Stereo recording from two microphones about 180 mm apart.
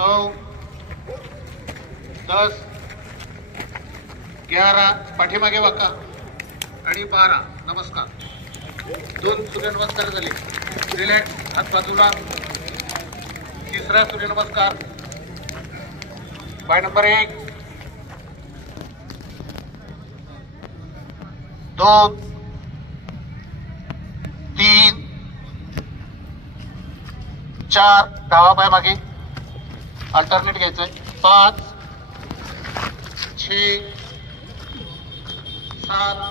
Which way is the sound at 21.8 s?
10° right (ahead or behind).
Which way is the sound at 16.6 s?
60° right (ahead or behind).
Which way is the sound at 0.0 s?
50° right (ahead or behind).